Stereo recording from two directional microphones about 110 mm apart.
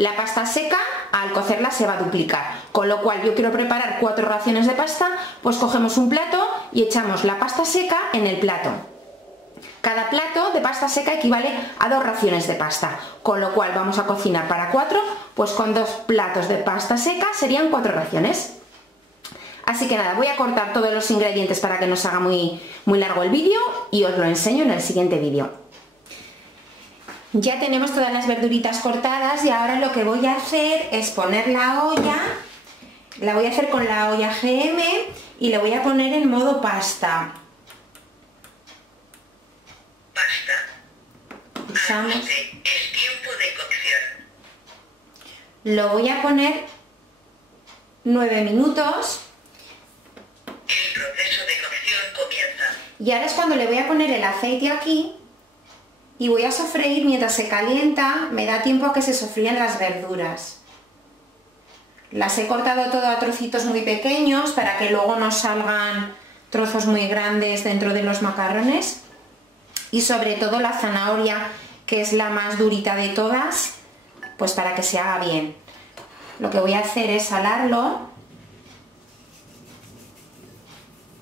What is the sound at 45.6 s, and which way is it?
A woman's voice, 30° right (ahead or behind).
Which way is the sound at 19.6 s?
30° left (ahead or behind).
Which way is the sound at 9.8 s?
40° left (ahead or behind).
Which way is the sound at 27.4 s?
45° right (ahead or behind).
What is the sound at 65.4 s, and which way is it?
A woman's voice, 35° right (ahead or behind).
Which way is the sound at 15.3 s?
25° left (ahead or behind).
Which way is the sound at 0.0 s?
40° left (ahead or behind).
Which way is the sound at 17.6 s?
25° left (ahead or behind).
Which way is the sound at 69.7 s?
25° right (ahead or behind).